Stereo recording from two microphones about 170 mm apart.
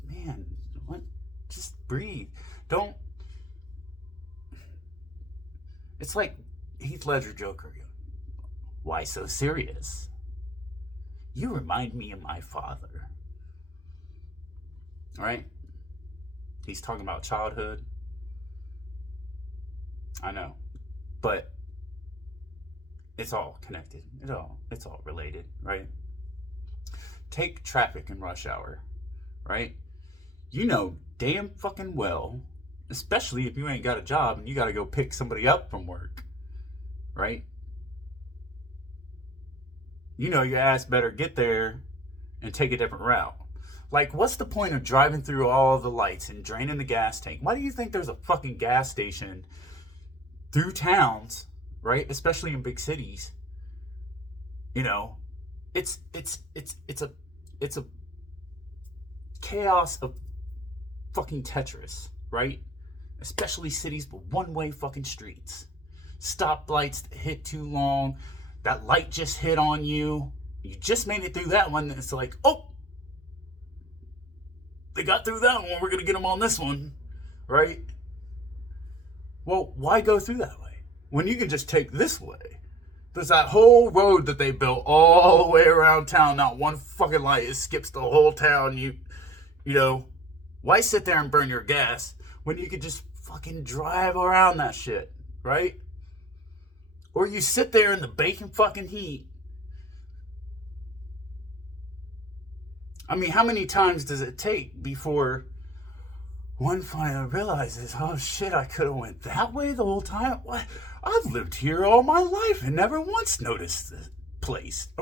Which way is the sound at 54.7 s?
20° left (ahead or behind).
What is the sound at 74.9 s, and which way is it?
Speech, 20° left (ahead or behind).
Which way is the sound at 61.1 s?
20° left (ahead or behind).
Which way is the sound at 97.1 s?
20° left (ahead or behind).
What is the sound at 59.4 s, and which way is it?
Speech, 20° left (ahead or behind).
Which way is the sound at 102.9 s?
20° left (ahead or behind).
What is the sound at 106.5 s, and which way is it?
Speech, 20° left (ahead or behind).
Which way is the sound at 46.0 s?
20° left (ahead or behind).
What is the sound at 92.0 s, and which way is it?
Speech, 20° left (ahead or behind).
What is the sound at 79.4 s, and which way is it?
Speech, 20° left (ahead or behind).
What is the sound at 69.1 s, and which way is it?
Speech, 15° left (ahead or behind).